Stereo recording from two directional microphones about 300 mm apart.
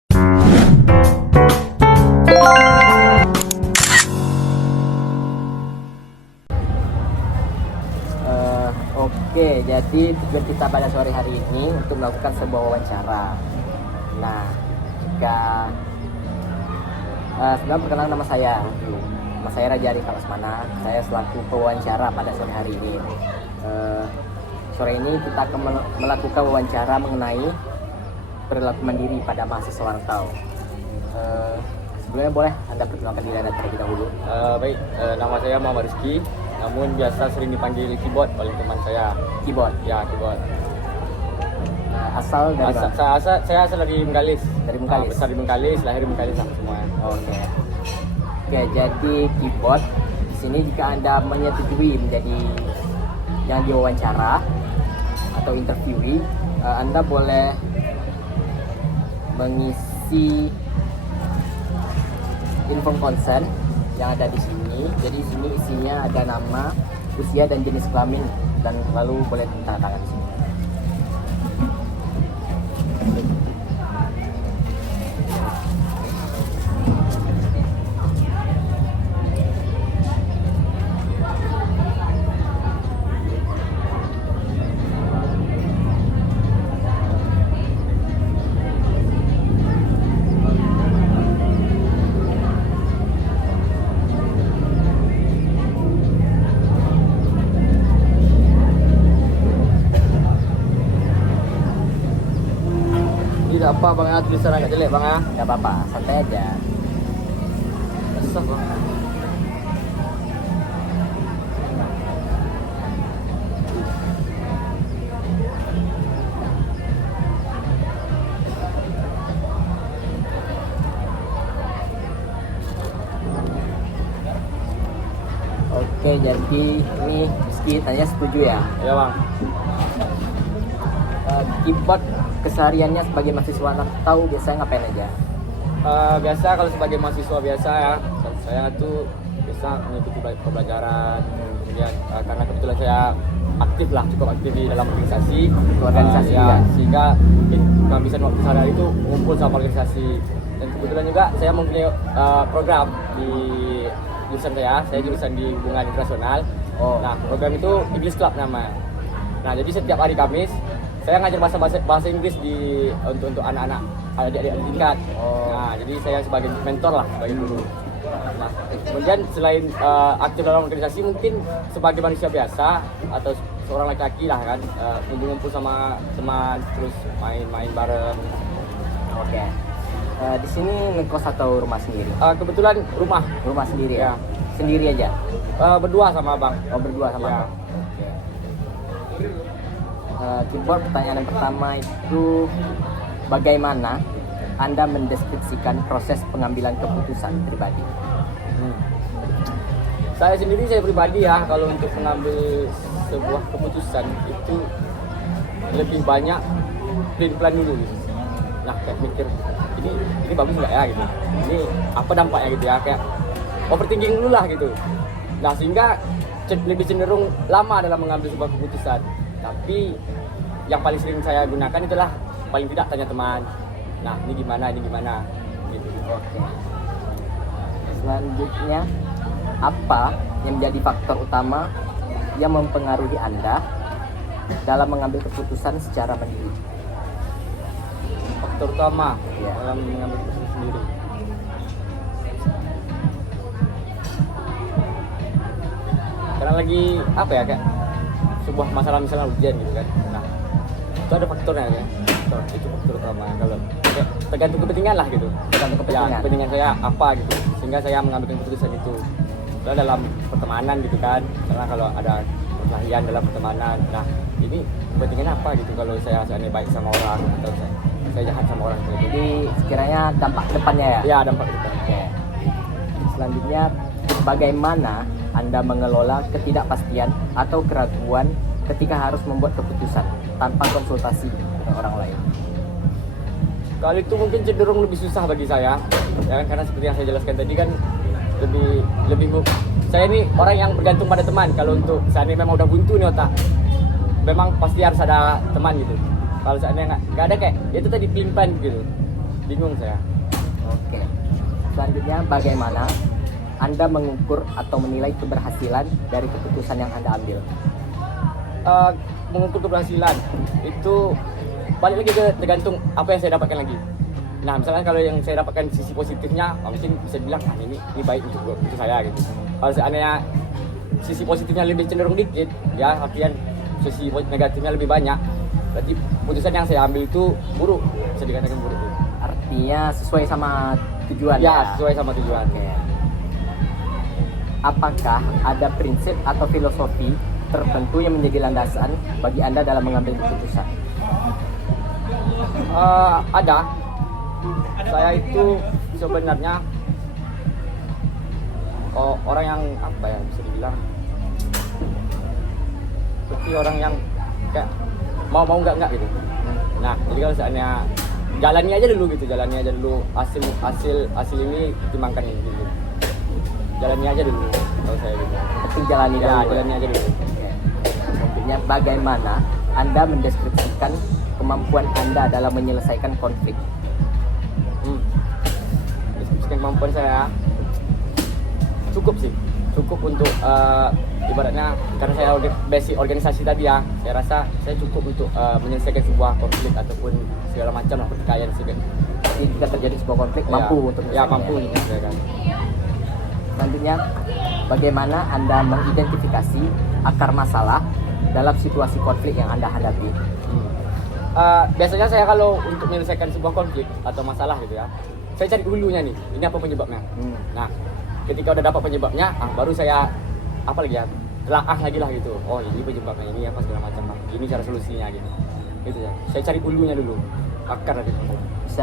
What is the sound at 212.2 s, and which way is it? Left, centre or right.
Speech, centre.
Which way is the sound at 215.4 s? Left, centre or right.
Centre.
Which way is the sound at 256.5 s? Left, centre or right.
Centre.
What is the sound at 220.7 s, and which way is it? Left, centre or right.
Speech, centre.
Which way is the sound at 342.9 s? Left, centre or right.
Centre.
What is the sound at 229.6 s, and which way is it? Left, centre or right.
Speech, centre.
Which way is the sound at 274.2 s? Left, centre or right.
Centre.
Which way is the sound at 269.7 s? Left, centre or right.
Centre.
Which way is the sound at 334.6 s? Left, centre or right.
Centre.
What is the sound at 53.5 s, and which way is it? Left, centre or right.
Speech, centre.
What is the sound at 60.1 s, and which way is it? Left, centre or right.
Speech, centre.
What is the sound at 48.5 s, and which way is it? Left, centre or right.
Speech, centre.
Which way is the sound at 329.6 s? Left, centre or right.
Centre.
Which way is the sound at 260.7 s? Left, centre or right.
Centre.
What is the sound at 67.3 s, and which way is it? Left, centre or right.
Speech, centre.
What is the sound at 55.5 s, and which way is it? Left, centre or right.
Speech, centre.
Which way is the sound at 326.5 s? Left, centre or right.
Centre.